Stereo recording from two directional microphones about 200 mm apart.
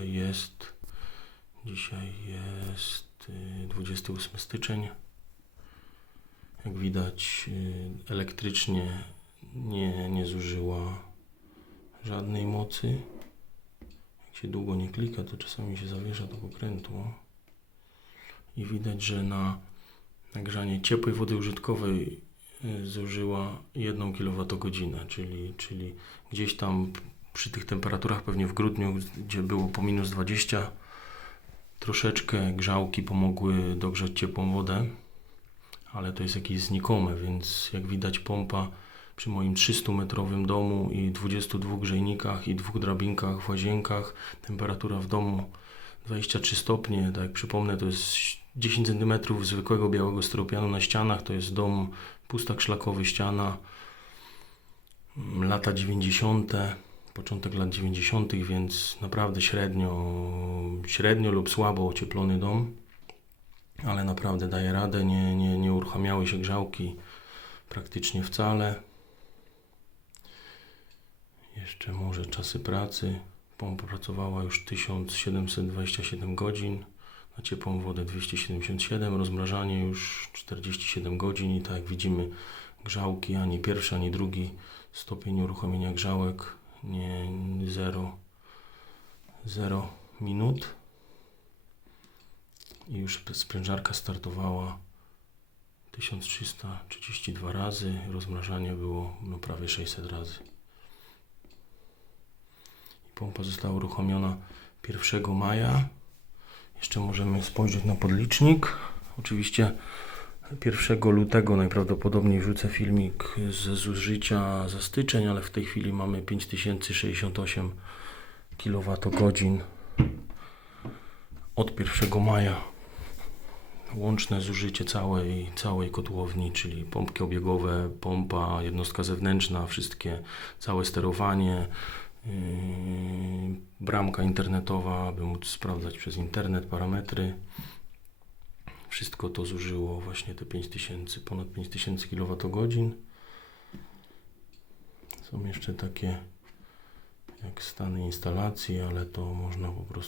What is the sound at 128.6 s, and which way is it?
Speech, 5° left (ahead or behind).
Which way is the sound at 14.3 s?
15° left (ahead or behind).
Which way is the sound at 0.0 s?
10° left (ahead or behind).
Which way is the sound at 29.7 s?
5° left (ahead or behind).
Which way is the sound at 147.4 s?
15° left (ahead or behind).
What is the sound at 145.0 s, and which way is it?
Speech, 15° left (ahead or behind).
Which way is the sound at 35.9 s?
10° left (ahead or behind).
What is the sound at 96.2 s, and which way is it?
Speech, 10° left (ahead or behind).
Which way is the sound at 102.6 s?
15° left (ahead or behind).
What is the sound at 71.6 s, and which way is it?
Speech, 15° left (ahead or behind).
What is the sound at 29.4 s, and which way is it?
Speech, 15° left (ahead or behind).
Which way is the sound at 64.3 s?
15° left (ahead or behind).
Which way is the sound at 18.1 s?
15° left (ahead or behind).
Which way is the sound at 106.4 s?
15° left (ahead or behind).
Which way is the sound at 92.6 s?
15° left (ahead or behind).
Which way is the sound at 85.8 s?
15° left (ahead or behind).